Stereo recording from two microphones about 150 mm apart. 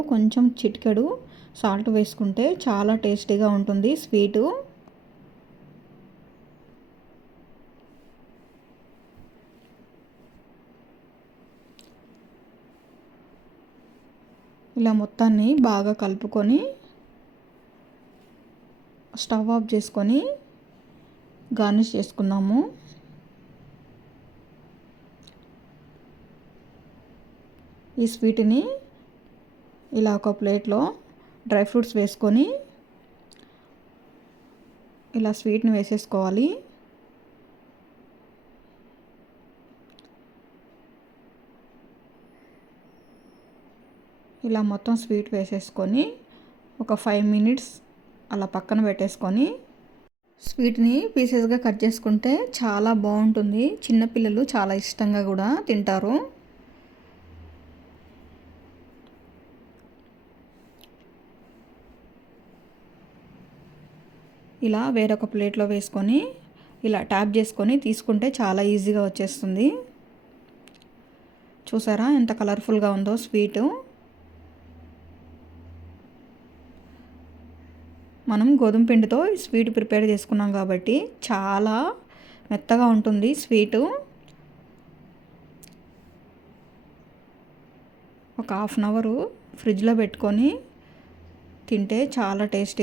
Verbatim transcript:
కొంచెం చిటికెడు సాల్ట్ వేసుకుంటే చాలా టేస్టీగా ఉంటుంది స్వీటు. ఇలా మొత్తాన్ని బాగా కలుపుకొని స్టవ్ ఆఫ్ చేసుకొని గార్నిష్ చేసుకుందాము. ఈ స్వీట్ని ఇలా ఒక ప్లేట్లో డ్రై ఫ్రూట్స్ వేసుకొని ఇలా స్వీట్ని వేసేసుకోవాలి. ఇలా మొత్తం స్వీట్ వేసేసుకొని ఒక ఫైవ్ మినిట్స్ అలా పక్కన పెట్టేసుకొని స్వీట్ని పీసెస్గా కట్ చేసుకుంటే చాలా బాగుంటుంది. చిన్నపిల్లలు చాలా ఇష్టంగా కూడా తింటారు. ఇలా వేరొక ప్లేట్లో వేసుకొని ఇలా ట్యాప్ చేసుకొని తీసుకుంటే చాలా ఈజీగా వచ్చేస్తుంది. చూసారా ఎంత కలర్ఫుల్గా ఉందో స్వీటు. మనం గోధుమ పిండితో ఈ స్వీట్ ప్రిపేర్ చేసుకున్నాం కాబట్టి చాలా మెత్తగా ఉంటుంది స్వీటు. ఒక హాఫ్ అన్ అవరు ఫ్రిడ్జ్లో పెట్టుకొని తింటే చాలా టేస్టీ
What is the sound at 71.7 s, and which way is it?
A woman's voice, 20° right (ahead or behind).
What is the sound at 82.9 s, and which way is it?
Speech, 5° right (ahead or behind).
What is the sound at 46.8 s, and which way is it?
Speech, 20° right (ahead or behind).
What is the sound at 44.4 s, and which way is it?
Speech, 20° right (ahead or behind).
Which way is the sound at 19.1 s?
25° right (ahead or behind).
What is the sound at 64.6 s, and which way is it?
Speech, 15° right (ahead or behind).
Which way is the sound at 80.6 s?
20° right (ahead or behind).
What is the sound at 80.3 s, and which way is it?
Speech, 5° right (ahead or behind).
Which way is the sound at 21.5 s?
25° right (ahead or behind).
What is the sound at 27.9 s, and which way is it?
Speech, 20° right (ahead or behind).